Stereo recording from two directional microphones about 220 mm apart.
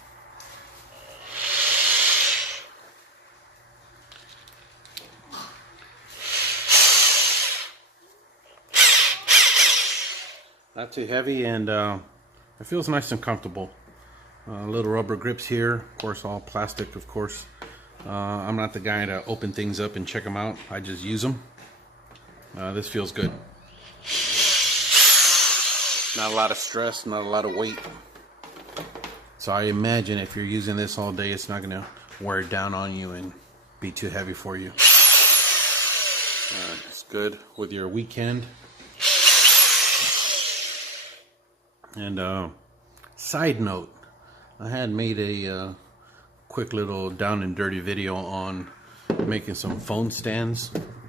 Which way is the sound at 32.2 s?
10° left (ahead or behind).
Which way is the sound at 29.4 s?
15° right (ahead or behind).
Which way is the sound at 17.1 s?
10° right (ahead or behind).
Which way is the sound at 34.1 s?
15° right (ahead or behind).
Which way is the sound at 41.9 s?
10° right (ahead or behind).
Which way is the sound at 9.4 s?
Centre (ahead or behind).